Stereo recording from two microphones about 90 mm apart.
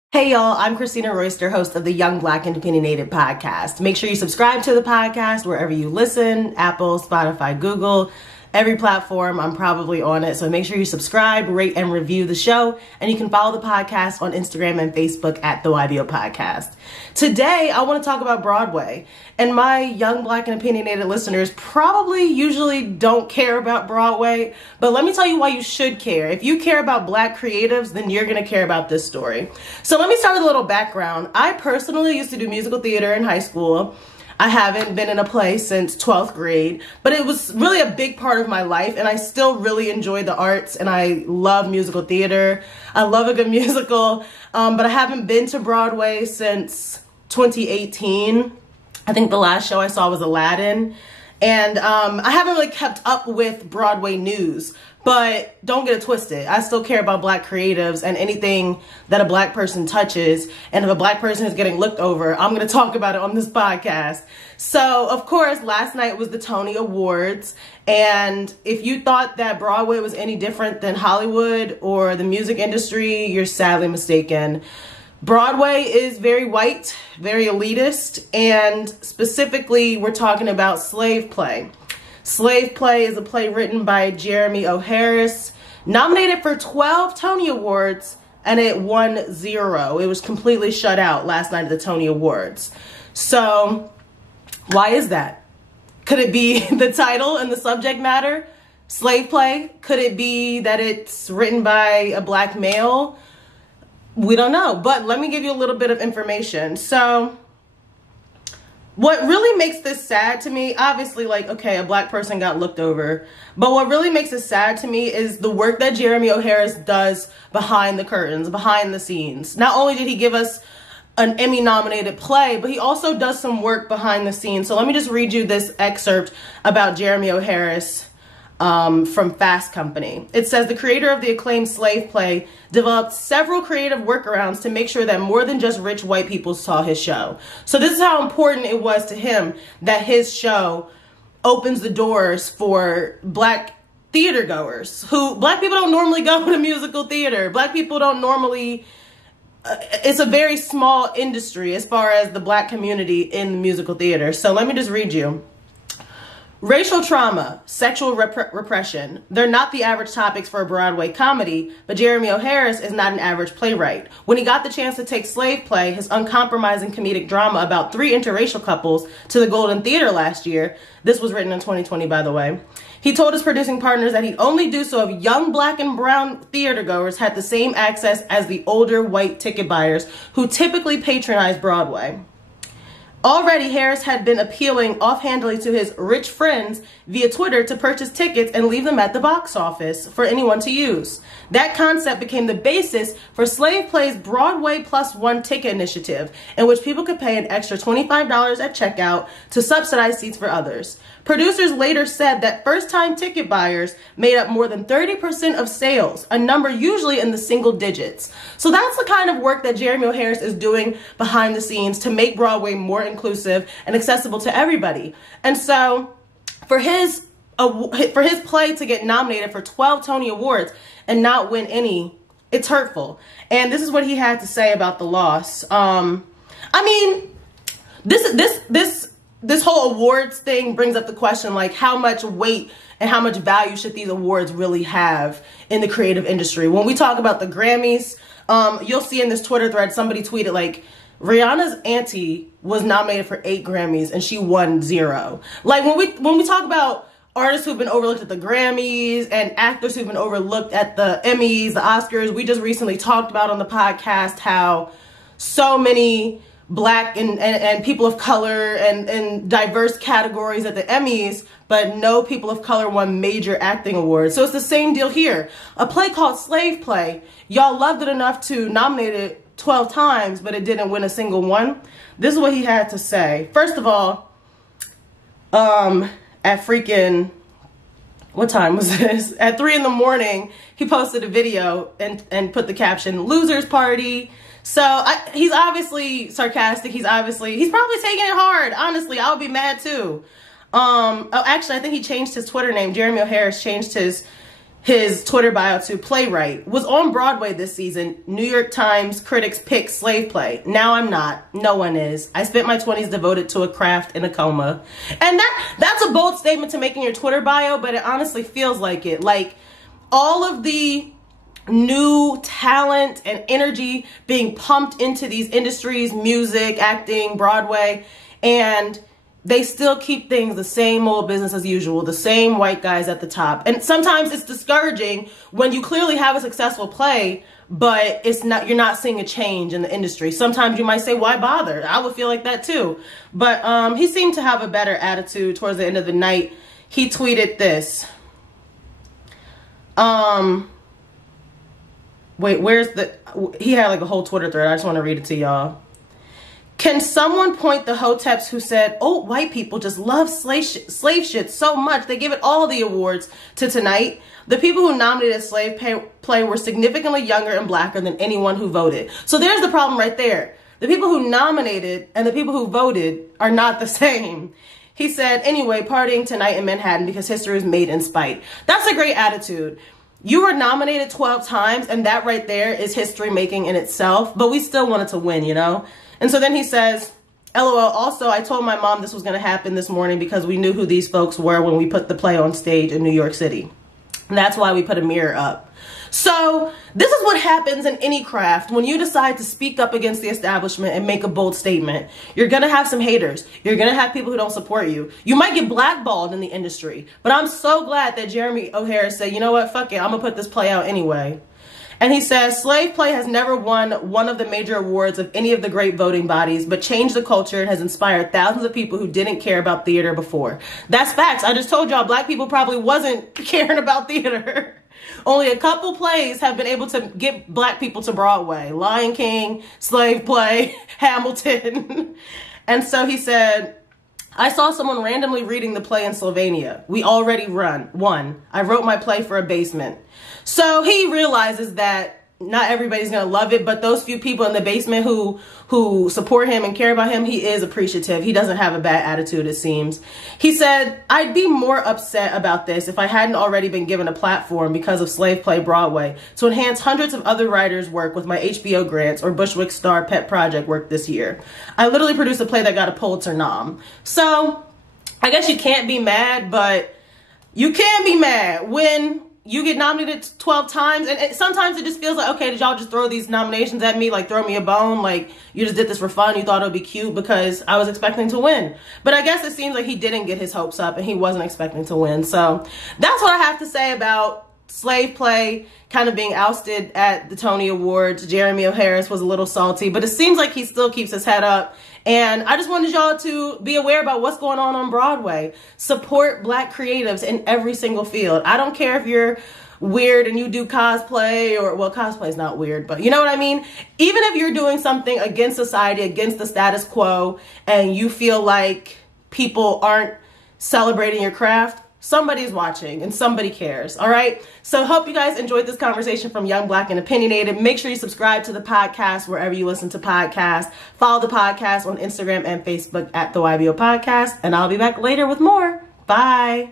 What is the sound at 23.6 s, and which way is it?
A woman's voice, centre (ahead or behind).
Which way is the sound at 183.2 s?
10° left (ahead or behind).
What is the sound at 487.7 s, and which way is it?
A woman's voice, 5° left (ahead or behind).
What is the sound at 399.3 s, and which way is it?
Speech, 5° left (ahead or behind).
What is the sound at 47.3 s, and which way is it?
Speech, 10° left (ahead or behind).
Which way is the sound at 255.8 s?
5° left (ahead or behind).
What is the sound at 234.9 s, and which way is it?
Speech, 5° left (ahead or behind).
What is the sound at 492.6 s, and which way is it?
Speech, 5° left (ahead or behind).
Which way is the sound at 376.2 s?
10° left (ahead or behind).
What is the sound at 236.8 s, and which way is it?
Speech, 5° left (ahead or behind).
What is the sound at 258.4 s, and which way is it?
A woman's voice, 5° left (ahead or behind).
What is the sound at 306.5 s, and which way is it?
Speech, 10° left (ahead or behind).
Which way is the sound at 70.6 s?
5° left (ahead or behind).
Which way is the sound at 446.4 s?
10° left (ahead or behind).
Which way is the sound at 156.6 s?
10° left (ahead or behind).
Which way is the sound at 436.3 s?
5° left (ahead or behind).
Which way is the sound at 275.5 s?
10° left (ahead or behind).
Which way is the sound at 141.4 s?
5° left (ahead or behind).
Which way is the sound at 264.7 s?
15° left (ahead or behind).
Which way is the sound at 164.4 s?
10° left (ahead or behind).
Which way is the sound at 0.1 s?
Centre (ahead or behind).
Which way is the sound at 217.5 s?
5° left (ahead or behind).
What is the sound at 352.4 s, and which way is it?
A woman's voice, 10° left (ahead or behind).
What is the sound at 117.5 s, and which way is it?
A woman's voice, 5° left (ahead or behind).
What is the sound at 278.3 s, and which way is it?
A woman's voice, 15° left (ahead or behind).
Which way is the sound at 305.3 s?
10° left (ahead or behind).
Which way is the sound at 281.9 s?
5° left (ahead or behind).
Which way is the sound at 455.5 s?
15° left (ahead or behind).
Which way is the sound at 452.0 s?
20° left (ahead or behind).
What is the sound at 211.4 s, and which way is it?
A woman's voice, 5° left (ahead or behind).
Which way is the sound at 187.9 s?
10° left (ahead or behind).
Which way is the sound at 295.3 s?
15° left (ahead or behind).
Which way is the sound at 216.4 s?
5° left (ahead or behind).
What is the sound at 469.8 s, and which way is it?
A woman's voice, 10° left (ahead or behind).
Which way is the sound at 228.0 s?
5° left (ahead or behind).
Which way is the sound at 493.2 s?
5° left (ahead or behind).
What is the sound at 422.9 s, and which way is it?
Speech, 10° left (ahead or behind).